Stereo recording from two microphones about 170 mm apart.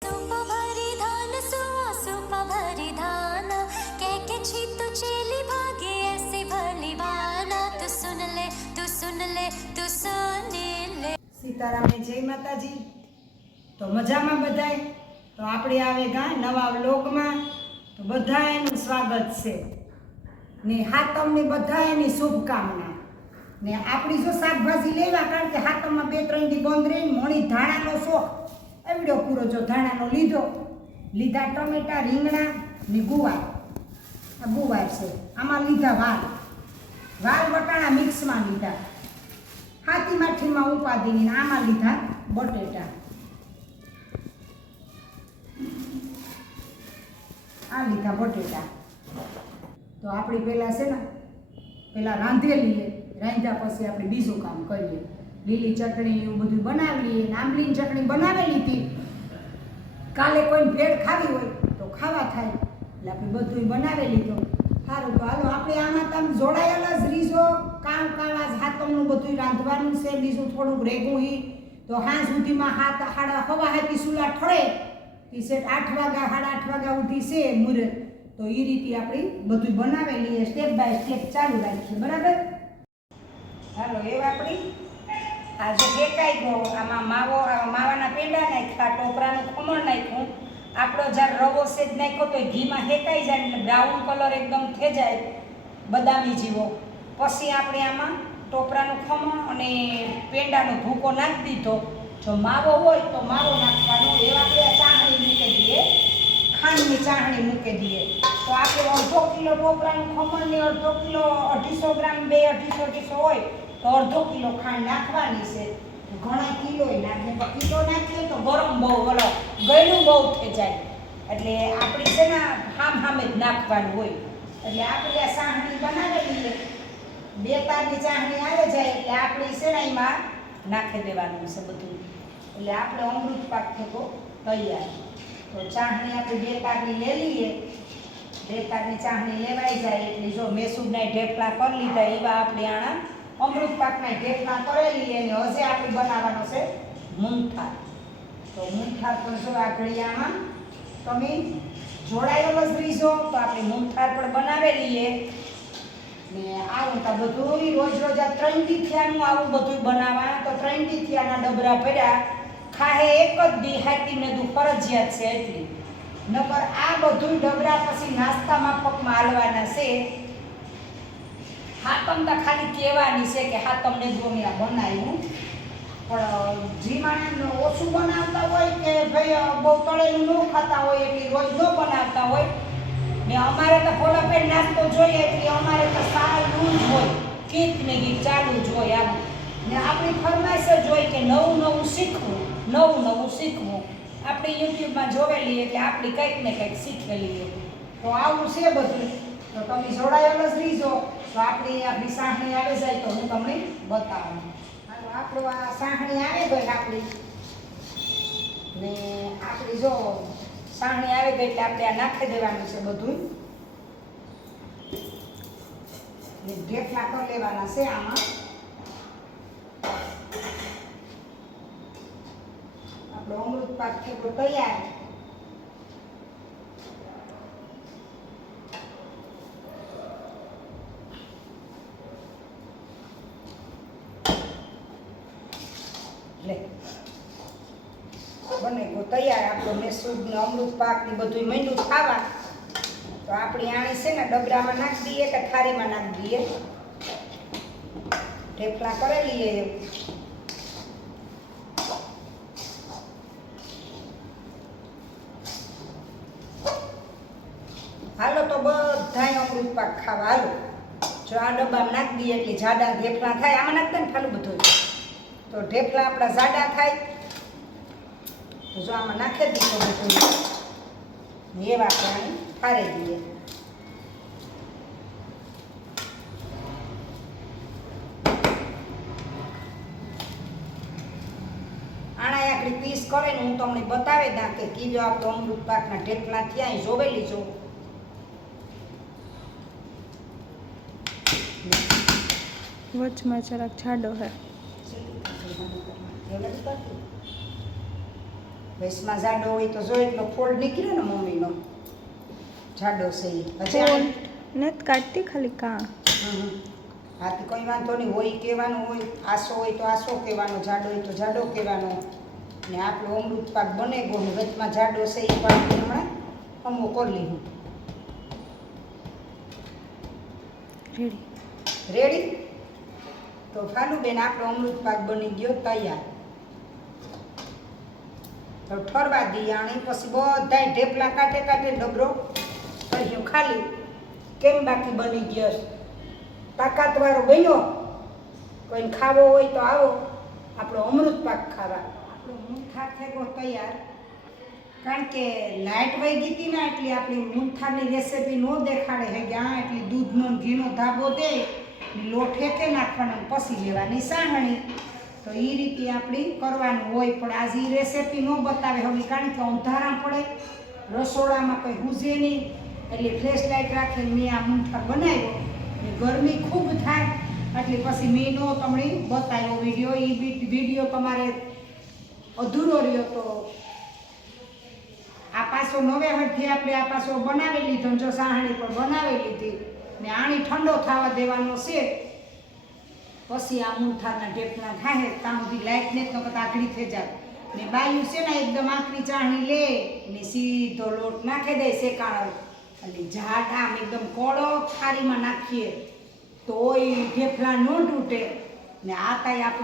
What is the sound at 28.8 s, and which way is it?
A woman's voice, 15° right (ahead or behind).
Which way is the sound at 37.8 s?
15° right (ahead or behind).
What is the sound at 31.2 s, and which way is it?
A woman's voice, 15° right (ahead or behind).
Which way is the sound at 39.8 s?
20° right (ahead or behind).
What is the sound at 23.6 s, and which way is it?
A woman's voice, 15° right (ahead or behind).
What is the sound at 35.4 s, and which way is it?
A woman's voice, 15° right (ahead or behind).